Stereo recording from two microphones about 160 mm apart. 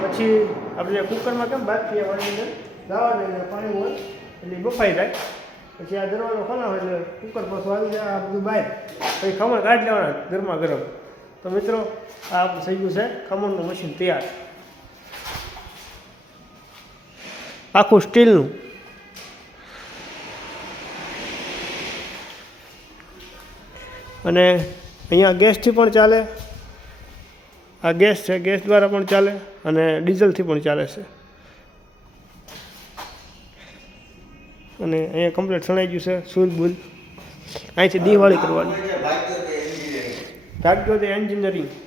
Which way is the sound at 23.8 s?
5° left (ahead or behind).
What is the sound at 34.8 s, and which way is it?
A man's voice, 5° left (ahead or behind).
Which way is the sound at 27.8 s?
Centre (ahead or behind).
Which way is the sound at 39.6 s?
Centre (ahead or behind).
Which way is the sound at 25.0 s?
20° left (ahead or behind).